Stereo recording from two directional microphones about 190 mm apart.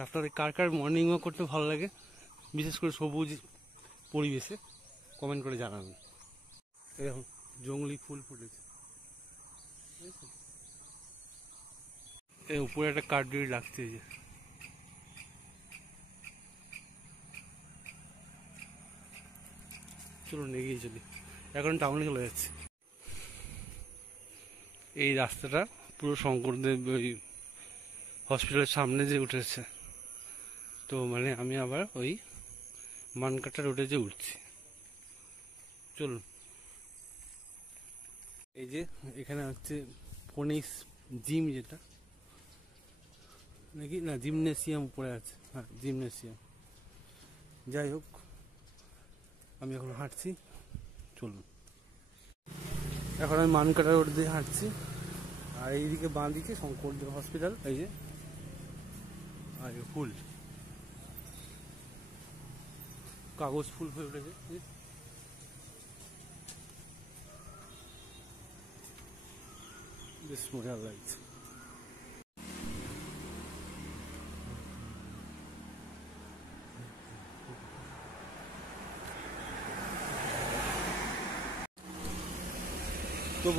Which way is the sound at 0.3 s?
Centre (ahead or behind).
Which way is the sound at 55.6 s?
15° right (ahead or behind).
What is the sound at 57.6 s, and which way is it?
Speech, centre (ahead or behind).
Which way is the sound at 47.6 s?
15° right (ahead or behind).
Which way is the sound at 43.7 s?
Centre (ahead or behind).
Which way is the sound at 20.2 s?
5° right (ahead or behind).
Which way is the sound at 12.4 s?
Centre (ahead or behind).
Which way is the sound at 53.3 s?
20° right (ahead or behind).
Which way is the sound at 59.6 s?
5° right (ahead or behind).